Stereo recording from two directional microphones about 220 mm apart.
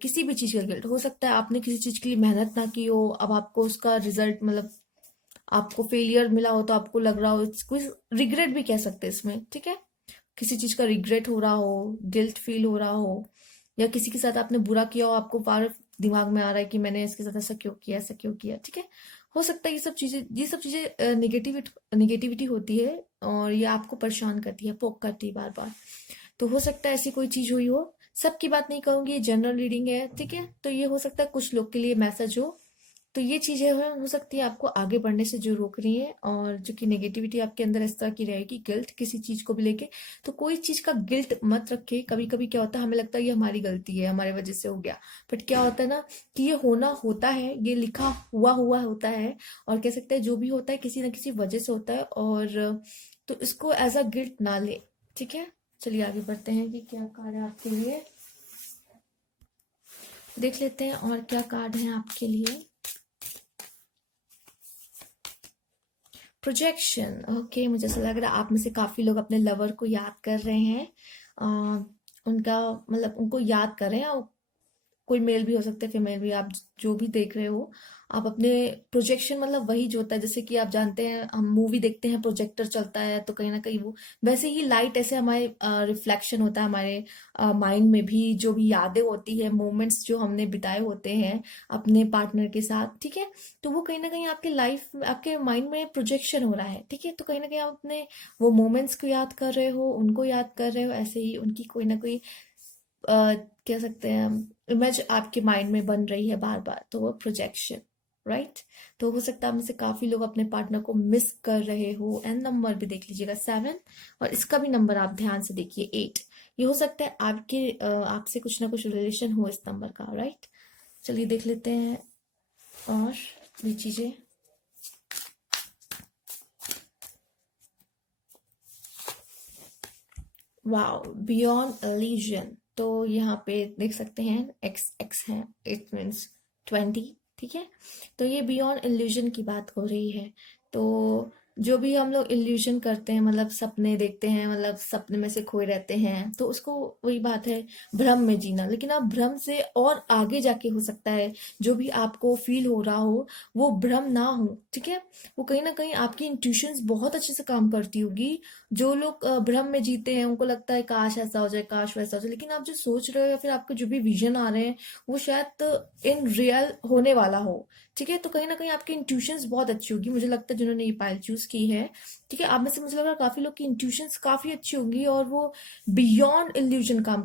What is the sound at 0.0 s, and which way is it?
Speech, 35° left (ahead or behind).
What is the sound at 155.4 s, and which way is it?
Speech, 35° left (ahead or behind).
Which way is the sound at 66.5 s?
45° left (ahead or behind).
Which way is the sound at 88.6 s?
35° left (ahead or behind).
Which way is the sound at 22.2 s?
40° left (ahead or behind).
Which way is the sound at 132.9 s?
35° left (ahead or behind).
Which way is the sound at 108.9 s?
35° left (ahead or behind).